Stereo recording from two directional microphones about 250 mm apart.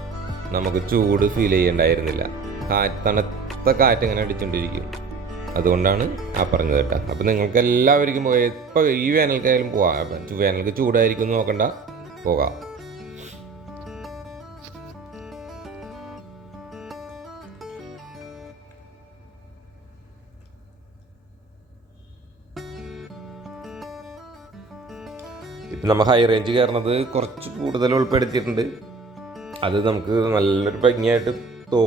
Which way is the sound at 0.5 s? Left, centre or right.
Right.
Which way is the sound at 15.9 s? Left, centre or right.
Centre.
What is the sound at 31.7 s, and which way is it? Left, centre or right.
Speech, centre.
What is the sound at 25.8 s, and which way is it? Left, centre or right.
Speech, centre.